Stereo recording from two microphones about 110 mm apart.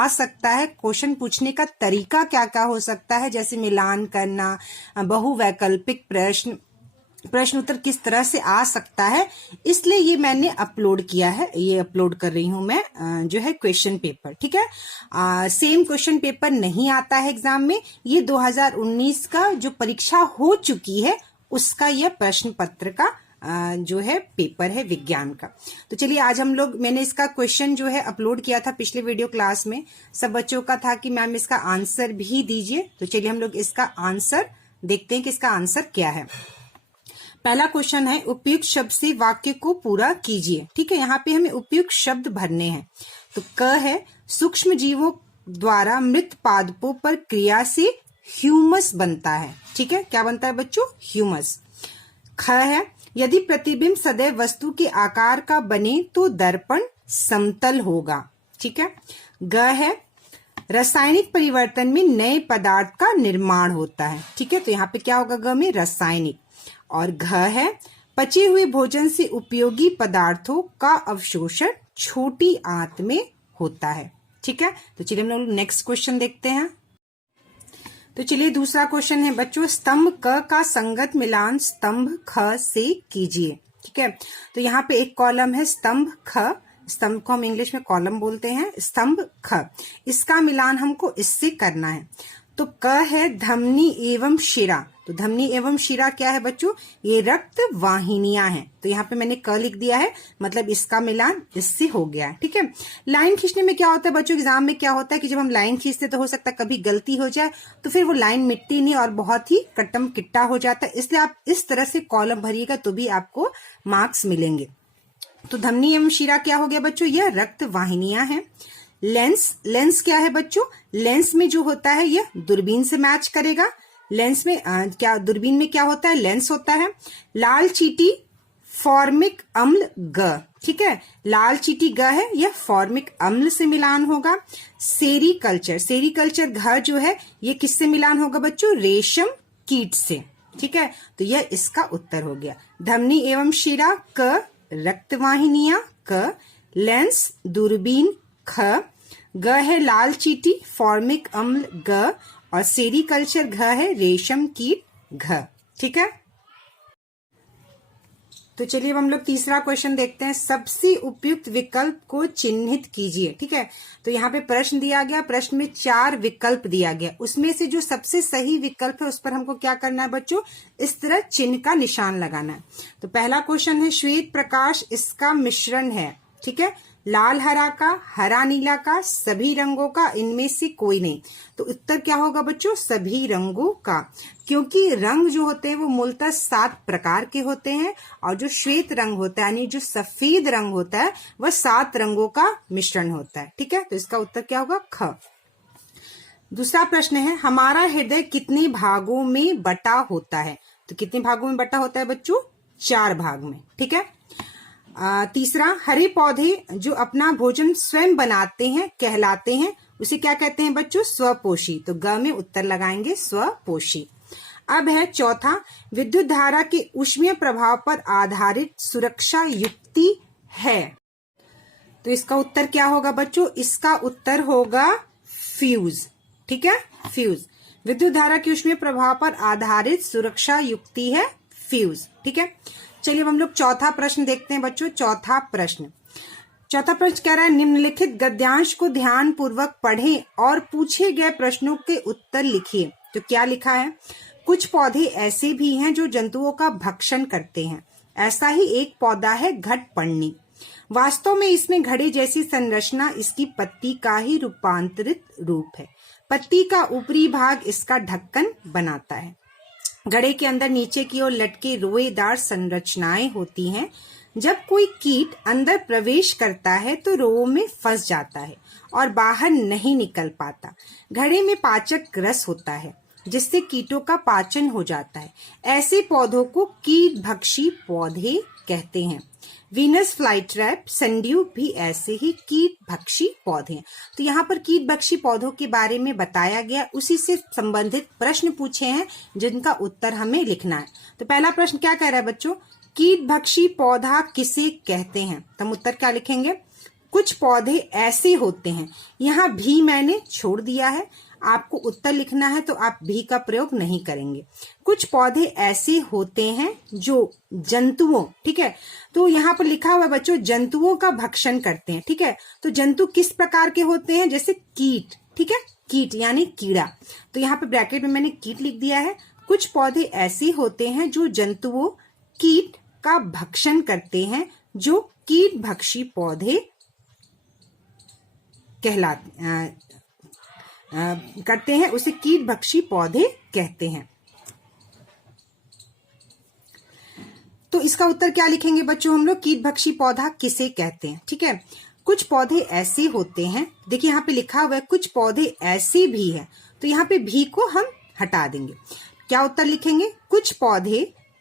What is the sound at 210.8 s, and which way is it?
A woman's voice, 35° left (ahead or behind).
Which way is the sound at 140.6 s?
35° left (ahead or behind).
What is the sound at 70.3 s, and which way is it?
Speech, 35° left (ahead or behind).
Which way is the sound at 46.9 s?
30° left (ahead or behind).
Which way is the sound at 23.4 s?
30° left (ahead or behind).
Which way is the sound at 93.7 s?
35° left (ahead or behind).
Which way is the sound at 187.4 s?
25° left (ahead or behind).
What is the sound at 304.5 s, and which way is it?
A woman's voice, 30° left (ahead or behind).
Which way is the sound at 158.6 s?
30° left (ahead or behind).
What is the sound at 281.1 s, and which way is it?
Speech, 30° left (ahead or behind).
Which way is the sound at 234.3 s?
30° left (ahead or behind).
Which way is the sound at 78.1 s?
35° left (ahead or behind).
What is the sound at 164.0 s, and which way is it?
Speech, 30° left (ahead or behind).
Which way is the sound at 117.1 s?
30° left (ahead or behind).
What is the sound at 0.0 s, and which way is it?
Speech, 25° left (ahead or behind).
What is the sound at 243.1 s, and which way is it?
A woman's voice, 35° left (ahead or behind).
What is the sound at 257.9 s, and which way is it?
A woman's voice, 30° left (ahead or behind).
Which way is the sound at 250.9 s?
40° left (ahead or behind).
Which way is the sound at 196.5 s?
30° left (ahead or behind).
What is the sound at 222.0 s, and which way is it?
Speech, 30° left (ahead or behind).